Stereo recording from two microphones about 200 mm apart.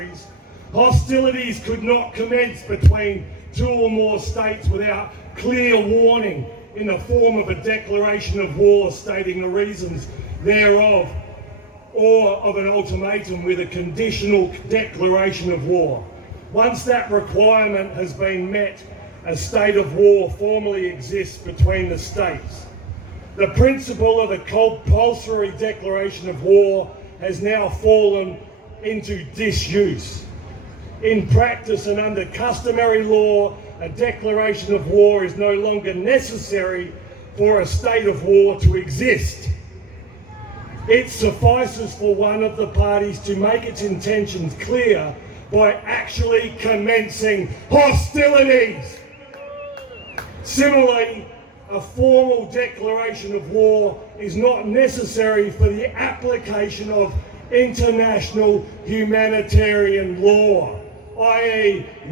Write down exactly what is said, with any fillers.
Hostilities could not commence between two or more states without clear warning in the form of a declaration of war stating the reasons thereof, or of an ultimatum with a conditional declaration of war. Once that requirement has been met, a state of war formally exists between the states. The principle of a compulsory declaration of war has now fallen into disuse. In practice and under customary law, a declaration of war is no longer necessary for a state of war to exist. It suffices for one of the parties to make its intentions clear by actually commencing hostilities. Similarly, a formal declaration of war is not necessary for the application of international humanitarian law, that is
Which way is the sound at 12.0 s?
45° left (ahead or behind).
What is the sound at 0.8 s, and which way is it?
A man's voice, 45° left (ahead or behind).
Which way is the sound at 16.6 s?
45° left (ahead or behind).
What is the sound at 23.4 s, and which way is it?
Speech, 45° left (ahead or behind).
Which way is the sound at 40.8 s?
50° left (ahead or behind).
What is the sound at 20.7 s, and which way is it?
A man's voice, 50° left (ahead or behind).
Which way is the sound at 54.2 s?
45° left (ahead or behind).